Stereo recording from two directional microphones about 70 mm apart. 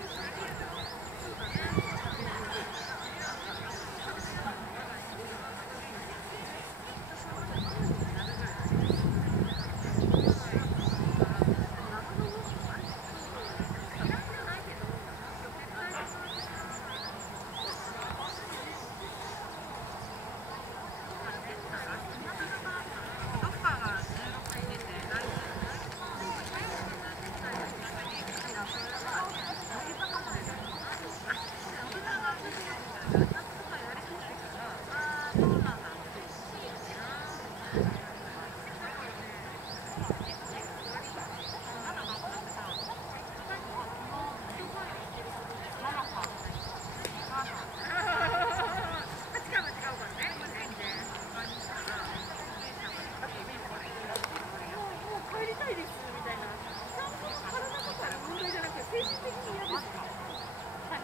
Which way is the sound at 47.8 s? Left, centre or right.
Left.